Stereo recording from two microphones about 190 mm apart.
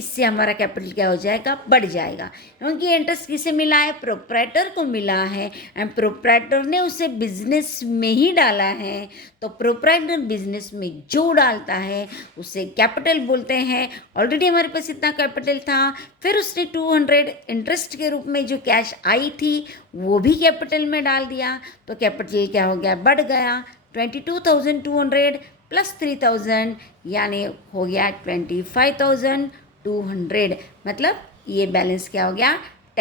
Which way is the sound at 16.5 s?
55° left (ahead or behind).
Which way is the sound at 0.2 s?
55° left (ahead or behind).